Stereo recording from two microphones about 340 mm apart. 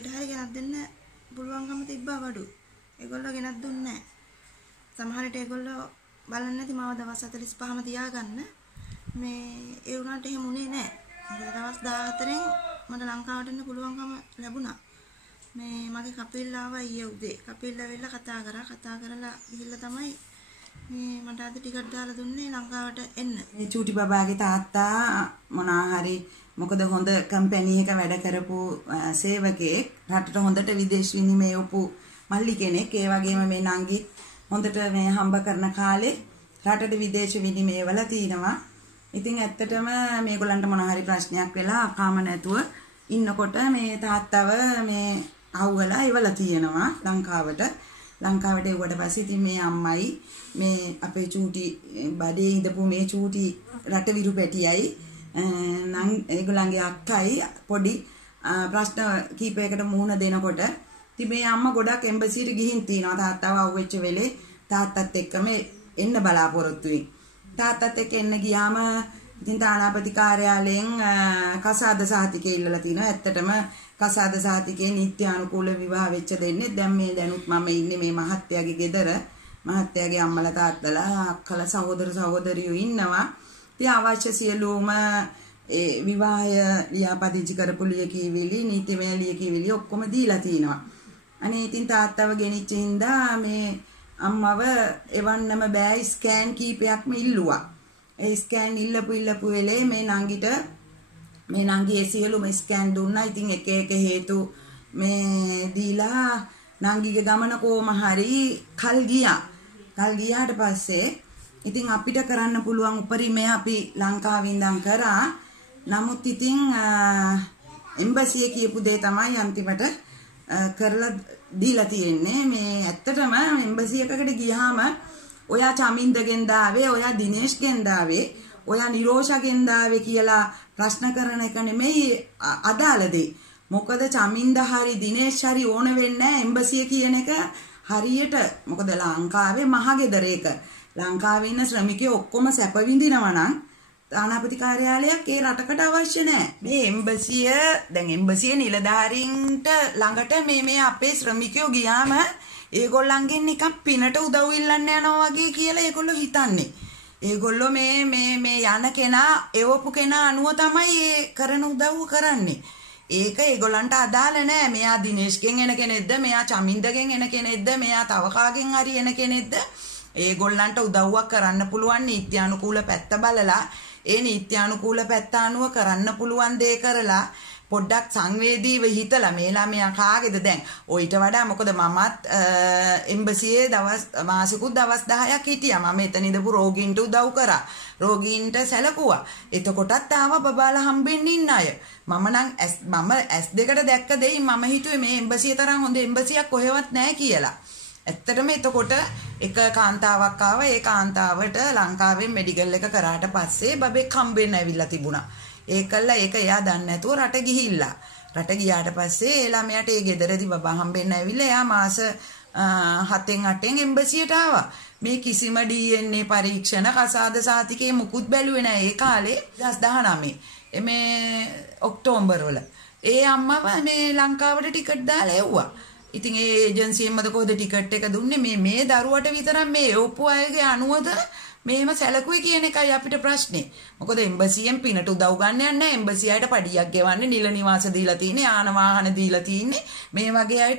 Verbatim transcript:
හරි ගෙනත් දෙන්න පුළුවන්කම තිබ්බා වඩු. ඒගොල්ලෝ ගෙනත් දුන්නේ නැහැ. සමහර විට ඒගොල්ලෝ බලන්නේ නැති මාව දවස් හතළිස් පහම තියාගන්න. මේ ඒ වුණාට එහෙම උනේ නැහැ. මොකද දවස් දාහතරෙන් මට ලංකාවට එන්න පුළුවන්කම ලැබුණා. මේ මගේ කපිල් ආවා ඊයේ උදේ. කපිල් ඇවිල්ලා කතා කරා. කතා කරලා ගිහිල්ලා තමයි මේ මට අද ටිකට් දාලා දුන්නේ ලංකාවට එන්න. මේ චූටි බබාගේ තාත්තා මොනවා හරි මොකද හොඳ කම්පැනි එක වැඩ කරපු සේවකයෙක් රටට හොඳට විදේශ විනිමය උපු මල්ලි කෙනෙක්. ඒ වගේම මේ නංගි හොඳට මේ හම්බ කරන කාලේ රටට විදේශ විනිමය වල තිනවා. ඉතින් ඇත්තටම මේගොල්ලන්ට මොන හරි ප්‍රශ්නයක් වෙලා අකාම නැතුව ඉන්නකොට මේ තාත්තව මේ අහුවලා ඉවලා තියෙනවා ලංකාවට. ලංකාවට එවුවට පස්සේ ඉතින් මේ අම්මයි මේ අපේ චූටි බඩේ ඉඳපු මේ චූටි රටවිරු පැටියයි නම් ඒගොල්ලන්ගේ අක්කයි පොඩි ප්‍රශ්න කීපයකට මුහුණ දෙනකොට ඉතින් මේ අම්මා ගොඩක් එම්බසියට ගිහින් තිනවා තාත්තව අවුෙච්ච වෙලේ තාත්තත් එක්කම එන්න බලාපොරොත්තු වෙයි. තාත්තත් එක්ක එන්න ගියාම ඉතින් තානාපති කාර්යාලයෙන් කසාද සහතිකය ඉල්ලලා තිනවා. ඇත්තටම කසාද සහතිකේ නිත්‍යානුකූල විවාහ වෙච්ච දෙන්නේ දැන් මේ දැනුත් මම ඉන්නේ මේ මහත්තයාගේ ගෙදර. මහත්තයාගේ අම්මලා තාත්තලා අක්කලා සහෝදර සහෝදරියෝ ඉන්නවා. ඉතින් අවශ්‍ය සියලුම ඒ විවාහය ලියාපදිංචි කරපු ලියකියවිලි නීතිමය ලියකියවිලි ඔක්කොම දීලා තිනවා. අනේ ඉතින් තාත්තව ගෙනිච්ච හින්දා මේ අම්මව එවන්නම බෑ ස්කෑන් කීපයක්ම ඉල්ලුවා. ඒ ස්කෑන් ඉල්ලපු ඉල්ලපු වෙලේ මේ නංගිට මේ නංගි ඒ සියලුම ස්කෑන් දුන්නා. ඉතින් එක එක හේතු මේ දීලා නංගිගේ ගමන කොහොම හරි කල් ගියා. කල් ගියාට පස්සේ ඉතින් අපිට කරන්න පුළුවන් උපරිමය අපි ලංකාවේ ඉඳන් කරා. නමුත් ඉතින් එම්බසි කියපු දේ තමයි අන්තිමට කරලා දීලා තියෙන්නේ. මේ ඇත්තටම එම්බසි එකකට ගියාම ඔයා චමින්දගෙන් දාවේ, ඔයා දිනේෂ්ගෙන් දාවේ, ඔයා නිරෝෂාගෙන් දාවේ කියලා ප්‍රශ්න කරන එක නෙමෙයි අදාළ දේ. මොකද චමින්ද හරි දිනේෂ් හරි ඕන වෙන්නේ නැහැ එම්බසි කියන එක හරියට. මොකද ලංකාවේ මහගෙදර එක. ලංකාවේ ඉන්න ශ්‍රමිකයෝ ඔක්කොම සැප විඳිනවා නම් තානාපති කාර්යාලයක් ඒ රටකට අවශ්‍ය නැහැ. මේ එම්බසිය දැන් එම්බසියේ නිලධාරීන්ට ළඟට මේ මේ අපේ ශ්‍රමිකයෝ ගියාම ඒගොල්ලන්ගෙන් නිකන් පිනට උදව් ඉල්ලන්න යනවා වගේ කියලා ඒගොල්ලෝ හිතන්නේ. ඒගොල්ලෝ මේ මේ මේ යන කෙනා එවපු කෙනා අනුව තමයි ඒ කරන උදව් කරන්නේ. ඒක ඒගොල්ලන්ට අදාළ නැහැ. මෙයා දිනේෂ්ගෙන් එන කෙනෙක්ද, මෙයා චමින්දගෙන් එන කෙනෙක්ද, මෙයා තව කාගෙන් හරි එන කෙනෙක්ද? ඒගොල්ලන්ට උදව්වක් කරන්න පුළුවන් නීත්‍යානුකූල පැත්ත බලලා ඒ නීත්‍යානුකූල පැත්ත අනුව කරන්න පුළුවන් දේ කරලා පොඩ්ඩක් සංවේදීව හිතලා මේ ළමයා කාගේද දැන් ඔయిత වඩා මොකද මමත් එම්බසියේ දවස් මාසිකුත් දවස් දහයක් හිටියා. මම එතන ඉඳපු රෝගීන්ට උදව් කරා. රෝගීන්ට සැලකුවා. එතකොටත් ආවා බබාලා හම්බෙන්න ඉන්න අය. මම නම් මම ඇස් දෙකට දැක්ක දෙයි මම හිතුවේ මේ එම්බසිය තරම් හොඳ එම්බසියක් කොහෙවත් නැහැ කියලා. ඇත්තටම එතකොට එක කාන්තාවක් ආවා. ඒ කාන්තාවට ලංකාවෙන් මෙඩිකල් එක කරාට පස්සේ බබෙක් හම්බෙන්න ඇවිල්ලා තිබුණා. ඒකල්ල ඒක එයා දන්නේ නැතුව රට ගිහිල්ලා. රට ගියාට පස්සේ ඒ ළමයාට ඒ ගෙදරදී බබා හම්බෙන්න ඇවිල්ලා එයා මාස හතෙන් අටෙන් එම්බසියට ආවා. මේ කිසිම ඩී එන් ඒ පරීක්ෂණ කසාද සාතිකේ මුකුත් බැලුවේ නැහැ ඒ කාලේ දෙදහස් දහනවය මේ ඔක්තෝබර් වල. ඒ අම්මව මේ ලංකාවට ටිකට් දාලා එව්වා. ඉතින් ඒ ඒජන්සියෙන් මද කොහෙද ටිකට් එක දුන්නේ මේ මේ දරුවට විතරක් මේ ඔප්පු අයගේ අනුවද මේම සැලකුවේ කියන එකයි අපිට ප්‍රශ්නේ. මොකද එම්බසියෙන් පිනට උදව් ගන්න යන්නේ නැහැ. එම්බසියට පඩියක් ගෙවන්නේ, නිල නිවාස දීලා තියෙන්නේ, යාන වාහන දීලා තියෙන්නේ. මේ වගේ අයට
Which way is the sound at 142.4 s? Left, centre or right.
Centre.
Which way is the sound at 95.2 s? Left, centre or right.
Right.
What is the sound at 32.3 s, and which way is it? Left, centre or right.
A woman's voice, centre.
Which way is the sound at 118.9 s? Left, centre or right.
Right.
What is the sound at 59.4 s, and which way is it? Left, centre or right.
Speech, right.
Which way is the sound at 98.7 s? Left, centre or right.
Centre.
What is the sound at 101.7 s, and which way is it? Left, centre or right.
Speech, centre.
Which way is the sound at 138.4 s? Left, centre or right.
Right.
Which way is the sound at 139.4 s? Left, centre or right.
Centre.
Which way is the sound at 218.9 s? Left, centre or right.
Centre.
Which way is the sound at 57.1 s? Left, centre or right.
Centre.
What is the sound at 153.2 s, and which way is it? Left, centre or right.
Speech, centre.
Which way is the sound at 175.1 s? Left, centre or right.
Centre.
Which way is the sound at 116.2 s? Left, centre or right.
Centre.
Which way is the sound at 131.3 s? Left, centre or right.
Centre.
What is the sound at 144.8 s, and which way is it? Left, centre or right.
Speech, centre.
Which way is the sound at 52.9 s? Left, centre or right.
Centre.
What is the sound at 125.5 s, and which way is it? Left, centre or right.
A woman's voice, centre.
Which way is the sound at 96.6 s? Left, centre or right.
Centre.